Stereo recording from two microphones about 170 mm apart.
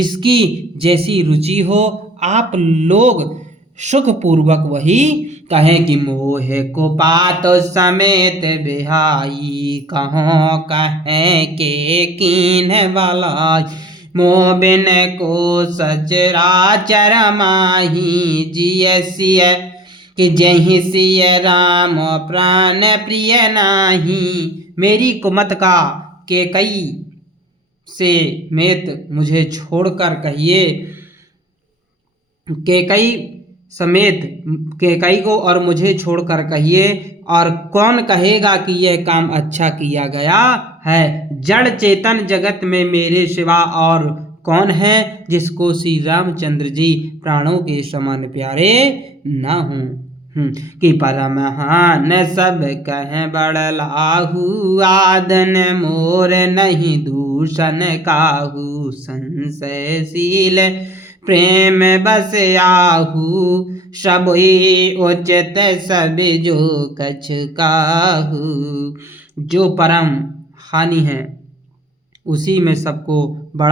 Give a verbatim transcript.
जिसकी जैसी रुचि हो आप लोग सुखपूर्वक वही कहें कि मोहे को पात समेत बिहाई कहो कहें के कीन वाला मोह बिन को सचराचर माही जिय सिय कि जहि सिय राम प्राण प्रिय नाही। मेरी कुमत का के कई से मेत मुझे छोड़कर कहिए के कई समेत के कई को और मुझे छोड़कर कहिए, और कौन कहेगा कि यह काम अच्छा किया गया है। जड़ चेतन जगत में मेरे सिवा और कौन है जिसको श्री रामचंद्र जी प्राणों के समान प्यारे ना हों। कि परमहान सब कह बड़लाहू आदन मोर नहीं दूषण काहू संशयशील प्रेम बस आहू सबही उचित सब जो कछ काहू। जो परम हानि है उसी में सबको बड़ा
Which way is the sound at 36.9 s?
25° right (ahead or behind).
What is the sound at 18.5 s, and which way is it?
Speech, 25° right (ahead or behind).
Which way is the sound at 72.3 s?
25° right (ahead or behind).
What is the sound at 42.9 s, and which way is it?
A man's voice, 20° right (ahead or behind).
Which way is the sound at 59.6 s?
20° right (ahead or behind).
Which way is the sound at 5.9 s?
25° right (ahead or behind).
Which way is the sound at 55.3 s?
20° right (ahead or behind).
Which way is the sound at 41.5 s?
5° right (ahead or behind).